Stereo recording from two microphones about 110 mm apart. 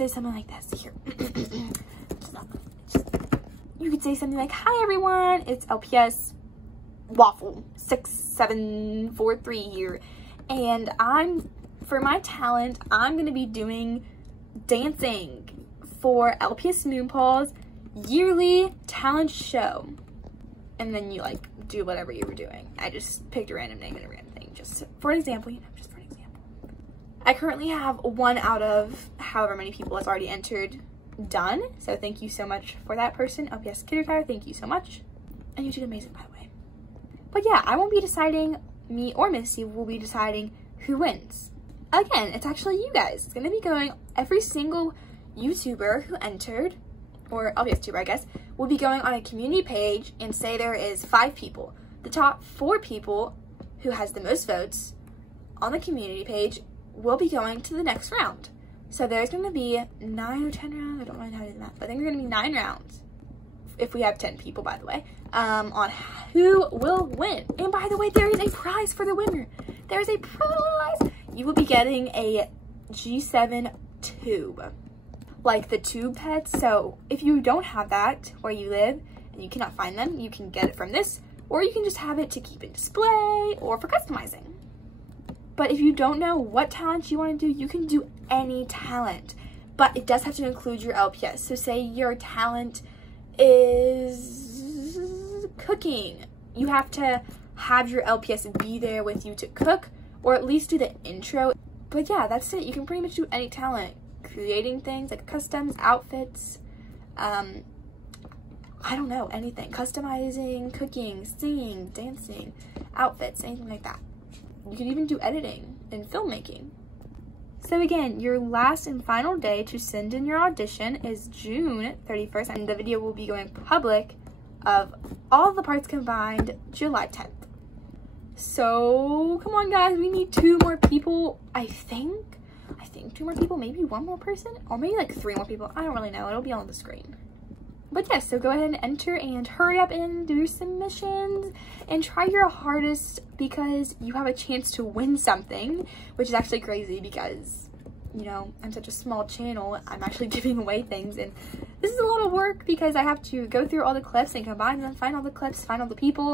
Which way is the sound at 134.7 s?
20° left (ahead or behind).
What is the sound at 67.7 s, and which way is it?
Speech, centre (ahead or behind).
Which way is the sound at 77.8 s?
20° left (ahead or behind).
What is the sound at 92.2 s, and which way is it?
A woman's voice, 10° left (ahead or behind).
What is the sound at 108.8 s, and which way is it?
A woman's voice, 15° left (ahead or behind).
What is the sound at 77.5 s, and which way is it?
Speech, 5° left (ahead or behind).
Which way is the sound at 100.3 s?
15° left (ahead or behind).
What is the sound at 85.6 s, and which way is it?
A woman's voice, 15° left (ahead or behind).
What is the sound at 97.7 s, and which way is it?
A woman's voice, centre (ahead or behind).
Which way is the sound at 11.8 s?
20° left (ahead or behind).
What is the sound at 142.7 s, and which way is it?
A woman's voice, 20° left (ahead or behind).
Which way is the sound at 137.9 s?
20° left (ahead or behind).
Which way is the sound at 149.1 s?
15° left (ahead or behind).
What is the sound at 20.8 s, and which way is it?
A woman's voice, 15° left (ahead or behind).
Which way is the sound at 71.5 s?
20° left (ahead or behind).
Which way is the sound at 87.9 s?
10° left (ahead or behind).